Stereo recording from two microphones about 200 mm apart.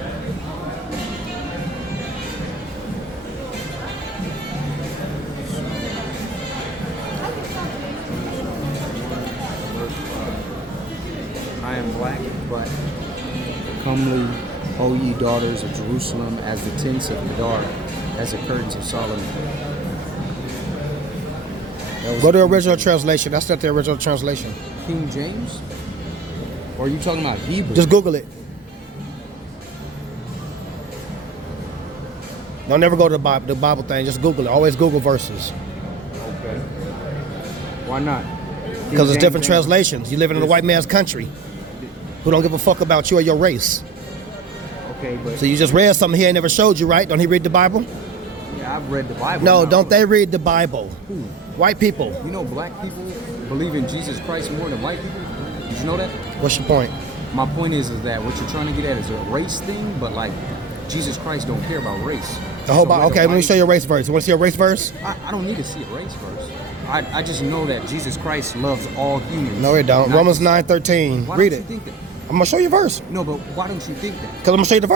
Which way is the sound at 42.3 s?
40° right (ahead or behind).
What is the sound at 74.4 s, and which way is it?
Speech, 35° right (ahead or behind).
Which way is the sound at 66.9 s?
20° right (ahead or behind).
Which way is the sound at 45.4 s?
40° right (ahead or behind).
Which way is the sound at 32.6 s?
40° right (ahead or behind).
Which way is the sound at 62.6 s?
40° right (ahead or behind).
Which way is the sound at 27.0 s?
25° right (ahead or behind).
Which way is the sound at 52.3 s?
15° right (ahead or behind).